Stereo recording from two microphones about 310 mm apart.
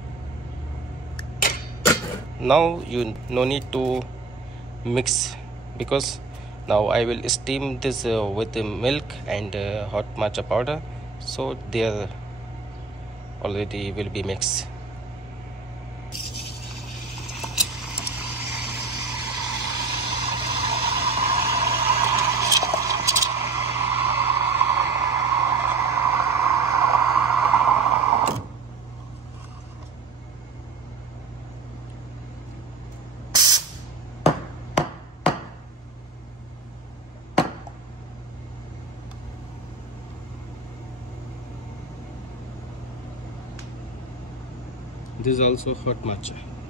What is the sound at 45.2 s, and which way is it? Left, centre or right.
Speech, left.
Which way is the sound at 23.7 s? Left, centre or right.
Centre.